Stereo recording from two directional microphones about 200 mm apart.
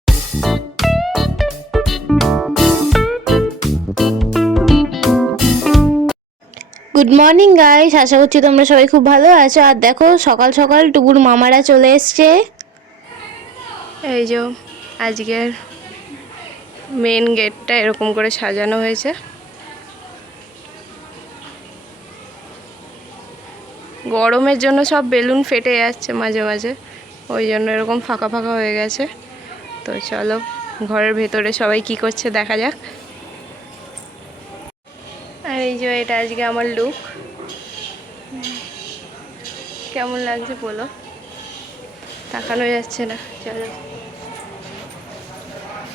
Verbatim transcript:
Good morning guys, আশা করছি তোমরা সবাই খুব ভালো আছো। আর দেখো সকাল সকাল টুকুর মামারা চলে এসছে। এই যে আজকের মেন গেটটা এরকম করে সাজানো হয়েছে। গরমের জন্য সব বেলুন ফেটে যাচ্ছে মাঝে মাঝে, ওই জন্য এরকম ফাঁকা ফাঁকা হয়ে গেছে। তো চলো ঘরের ভেতরে সবাই কি করছে দেখা যাক। আর এই যে এটা আজকে আমার লুক, কেমন লাগছে বলো, তাকানো যাচ্ছে না। চলো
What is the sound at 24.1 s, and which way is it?
Speech, 5° left (ahead or behind).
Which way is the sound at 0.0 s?
Centre (ahead or behind).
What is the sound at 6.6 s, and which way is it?
Speech, 40° right (ahead or behind).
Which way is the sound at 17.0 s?
5° left (ahead or behind).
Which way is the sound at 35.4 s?
Centre (ahead or behind).